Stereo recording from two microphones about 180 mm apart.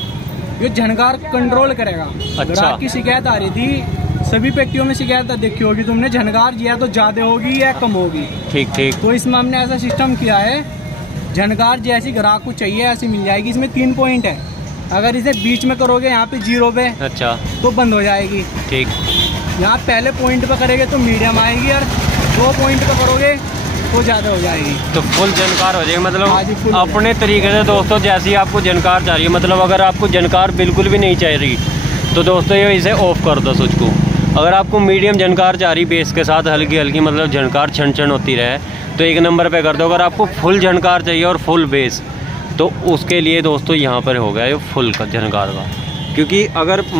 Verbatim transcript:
ये झणगार कंट्रोल करेगा। अच्छा। ग्राहक की शिकायत आ रही थी, सभी पेटियों में शिकायत देखी होगी तुमने, झणगार या तो ज्यादा होगी या कम होगी। ठीक ठीक। तो इसमें हमने ऐसा सिस्टम किया है, झणगार जैसी ग्राहक को चाहिए ऐसी मिल जाएगी। इसमें तीन पॉइंट है, अगर इसे बीच में करोगे यहाँ पे जीरो पे, अच्छा, तो बंद हो जाएगी। ठीक। यहाँ पहले पॉइंट पे करेंगे तो मीडियम आएगी, और दो पॉइंट पे करोगे तो ज़्यादा हो जाएगी, तो फुल झनकार हो जाएगी। मतलब अपने तरीके से दोस्तों, जैसी आपको झनकार चाहिए, मतलब अगर आपको झनकार बिल्कुल भी नहीं चाहिए रही तो दोस्तों ये इसे ऑफ कर दो स्विच को। अगर आपको मीडियम झनकार चाह रही बेस के साथ, हल्की हल्की मतलब झनकार छन छन होती रहे, तो एक नंबर पे कर दो। अगर आपको फुल झनकार चाहिए और फुल बेस, तो उसके लिए दोस्तों यहाँ पर हो गया ये फुल का झनकार का, क्योंकि अगर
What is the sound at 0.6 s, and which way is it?
Speech, 65° left (ahead or behind).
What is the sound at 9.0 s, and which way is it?
Speech, 65° left (ahead or behind).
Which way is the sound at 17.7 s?
60° left (ahead or behind).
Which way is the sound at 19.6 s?
60° left (ahead or behind).